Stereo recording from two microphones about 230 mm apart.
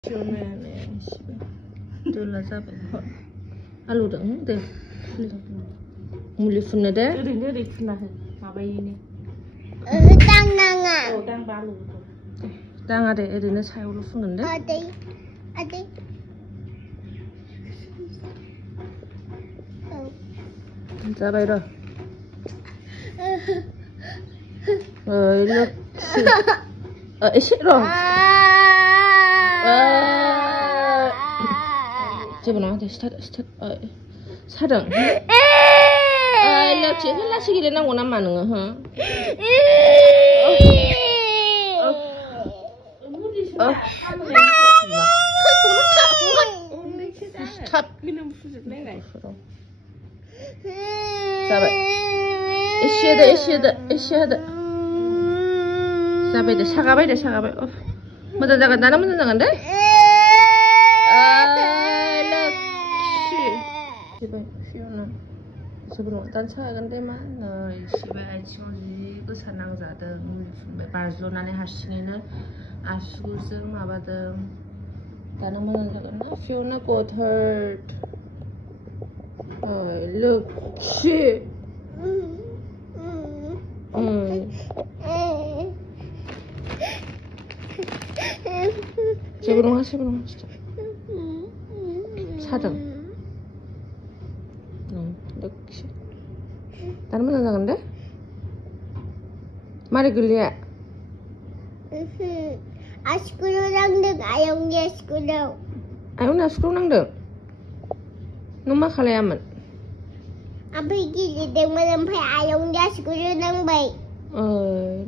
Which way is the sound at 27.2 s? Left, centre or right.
Centre.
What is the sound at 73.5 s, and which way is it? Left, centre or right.
Speech, right.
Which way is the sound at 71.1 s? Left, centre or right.
Right.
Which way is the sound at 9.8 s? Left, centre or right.
Centre.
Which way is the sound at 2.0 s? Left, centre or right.
Centre.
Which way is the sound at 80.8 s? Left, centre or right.
Centre.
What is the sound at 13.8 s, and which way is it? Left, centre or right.
A woman's voice, centre.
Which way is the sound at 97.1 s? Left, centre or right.
Centre.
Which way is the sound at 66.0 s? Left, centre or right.
Right.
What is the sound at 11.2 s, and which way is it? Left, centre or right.
A woman's voice, centre.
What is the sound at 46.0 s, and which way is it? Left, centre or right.
Crying, centre.